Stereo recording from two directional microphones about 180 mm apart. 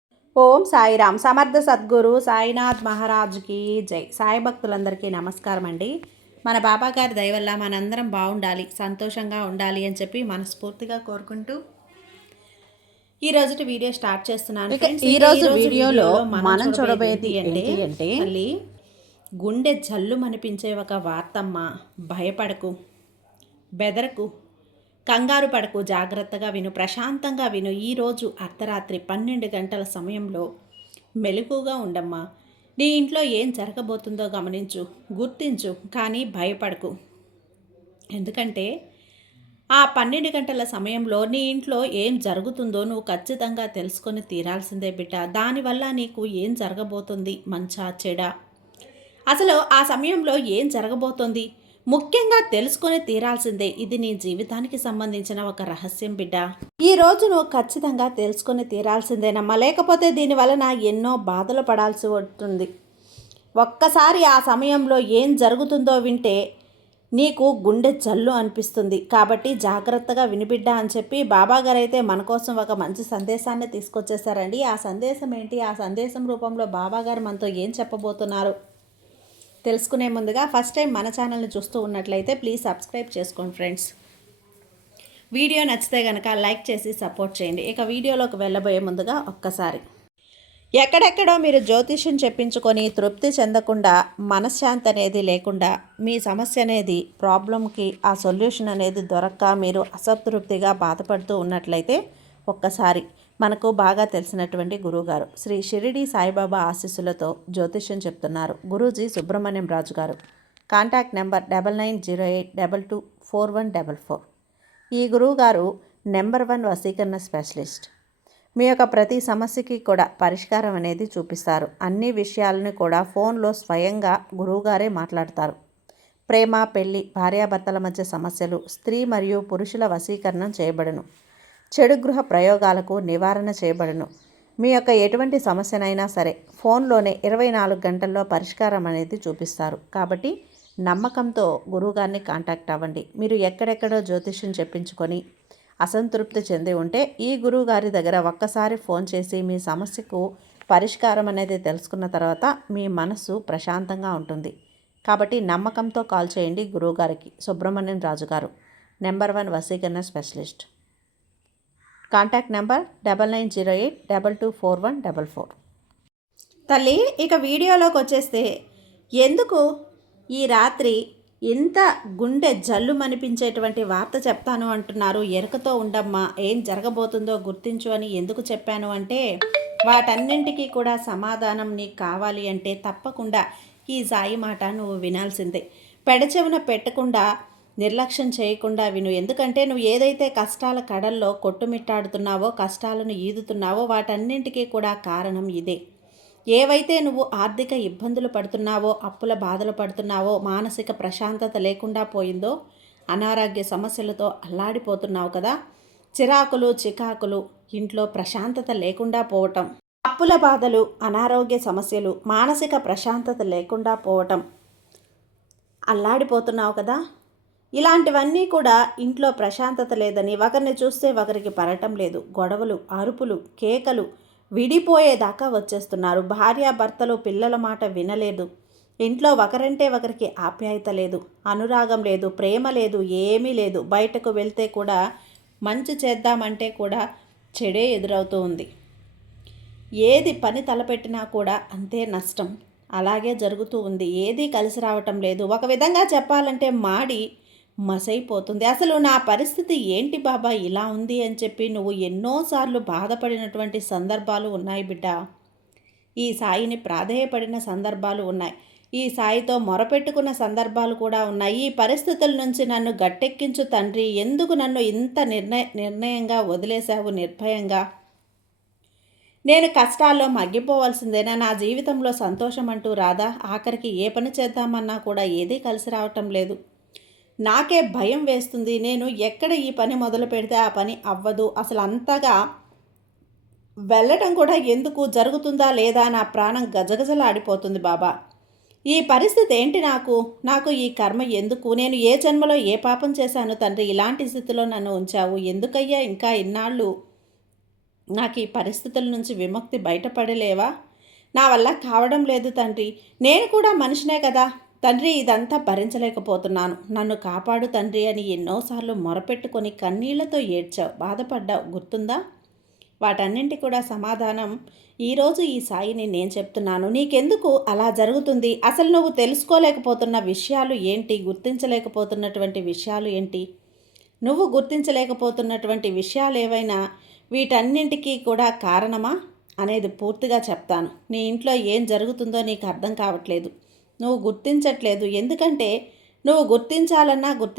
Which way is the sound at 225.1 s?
40° right (ahead or behind).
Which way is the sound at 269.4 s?
35° right (ahead or behind).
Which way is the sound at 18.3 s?
40° right (ahead or behind).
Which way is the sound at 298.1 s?
35° right (ahead or behind).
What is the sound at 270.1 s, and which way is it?
A woman's voice, 35° right (ahead or behind).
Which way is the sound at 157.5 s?
25° right (ahead or behind).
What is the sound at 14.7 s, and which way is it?
A woman's voice, 25° right (ahead or behind).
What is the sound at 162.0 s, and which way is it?
A woman's voice, 25° right (ahead or behind).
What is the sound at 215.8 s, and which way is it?
A woman's voice, 35° right (ahead or behind).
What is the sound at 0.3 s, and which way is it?
A woman's voice, 20° right (ahead or behind).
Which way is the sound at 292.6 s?
35° right (ahead or behind).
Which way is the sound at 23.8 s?
35° right (ahead or behind).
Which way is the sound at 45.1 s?
30° right (ahead or behind).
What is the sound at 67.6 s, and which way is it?
A woman's voice, 30° right (ahead or behind).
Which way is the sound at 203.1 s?
40° right (ahead or behind).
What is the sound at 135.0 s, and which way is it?
A woman's voice, 15° right (ahead or behind).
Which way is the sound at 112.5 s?
25° right (ahead or behind).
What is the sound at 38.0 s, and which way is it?
Speech, 35° right (ahead or behind).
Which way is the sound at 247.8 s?
30° right (ahead or behind).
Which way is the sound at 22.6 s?
30° right (ahead or behind).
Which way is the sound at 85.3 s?
35° right (ahead or behind).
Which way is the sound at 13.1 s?
40° right (ahead or behind).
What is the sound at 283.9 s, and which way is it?
A woman's voice, 35° right (ahead or behind).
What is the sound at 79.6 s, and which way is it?
A woman's voice, 30° right (ahead or behind).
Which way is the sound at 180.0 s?
30° right (ahead or behind).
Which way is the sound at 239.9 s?
30° right (ahead or behind).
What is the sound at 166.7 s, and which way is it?
A woman's voice, 30° right (ahead or behind).